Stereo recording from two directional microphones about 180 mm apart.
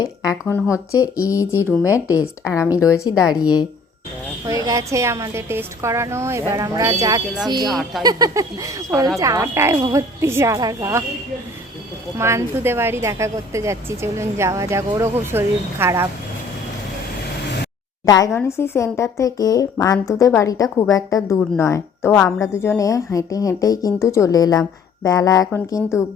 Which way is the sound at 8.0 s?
20° right (ahead or behind).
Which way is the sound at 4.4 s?
20° right (ahead or behind).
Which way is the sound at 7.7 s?
Centre (ahead or behind).